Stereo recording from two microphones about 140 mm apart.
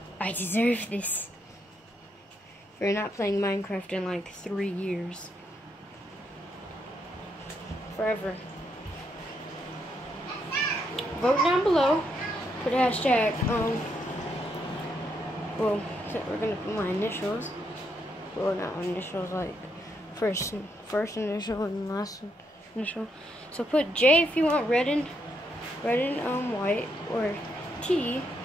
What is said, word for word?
I deserve this for not playing Minecraft in like three years. Forever. Vote down below. Put hashtag, um, well, we're gonna put my initials. Well, not my initials, like first, first initial and last initial. So put J if you want red and red and um white, or T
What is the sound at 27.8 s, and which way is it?
Speech, 10° left (ahead or behind).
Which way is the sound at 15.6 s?
15° left (ahead or behind).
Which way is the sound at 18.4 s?
15° left (ahead or behind).